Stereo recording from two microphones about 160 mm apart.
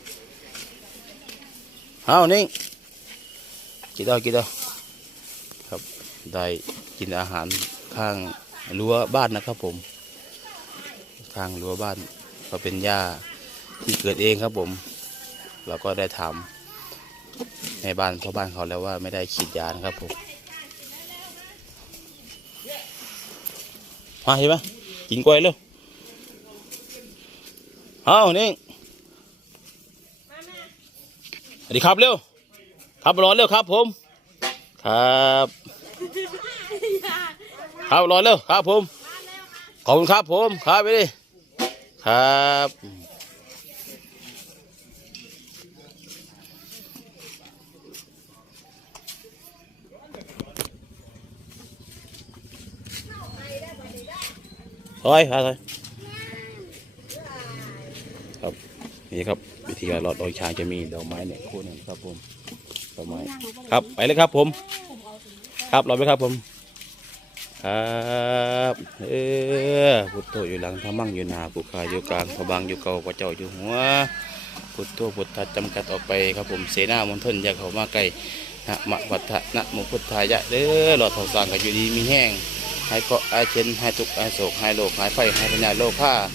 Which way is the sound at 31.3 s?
40° left (ahead or behind).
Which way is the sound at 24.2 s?
25° left (ahead or behind).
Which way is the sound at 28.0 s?
45° left (ahead or behind).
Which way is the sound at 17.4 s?
10° left (ahead or behind).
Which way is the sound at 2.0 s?
25° left (ahead or behind).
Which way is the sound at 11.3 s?
Centre (ahead or behind).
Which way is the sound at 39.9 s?
30° left (ahead or behind).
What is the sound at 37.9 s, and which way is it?
A man's voice, 40° left (ahead or behind).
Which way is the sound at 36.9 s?
25° left (ahead or behind).